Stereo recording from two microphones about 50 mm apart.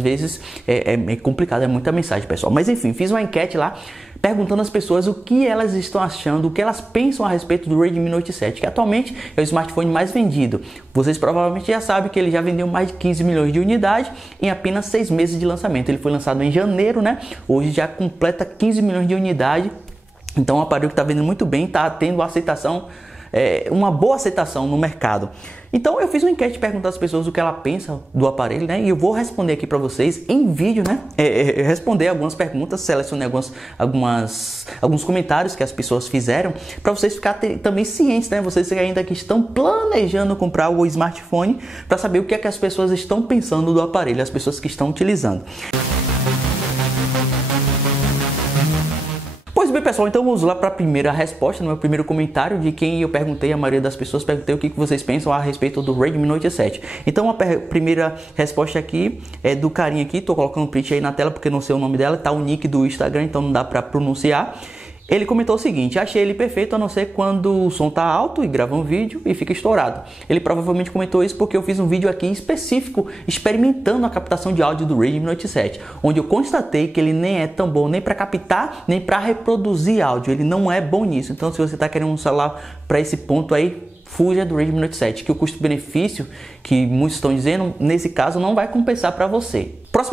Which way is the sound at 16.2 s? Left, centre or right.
Centre.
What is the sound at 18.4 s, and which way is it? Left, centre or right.
Speech, centre.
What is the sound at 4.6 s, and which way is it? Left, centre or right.
Speech, centre.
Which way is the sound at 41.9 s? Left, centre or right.
Centre.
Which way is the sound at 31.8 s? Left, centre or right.
Centre.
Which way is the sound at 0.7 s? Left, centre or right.
Centre.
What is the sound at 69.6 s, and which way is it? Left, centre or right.
A woman's voice, centre.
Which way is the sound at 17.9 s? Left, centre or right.
Centre.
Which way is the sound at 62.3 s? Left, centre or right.
Centre.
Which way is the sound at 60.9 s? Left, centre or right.
Centre.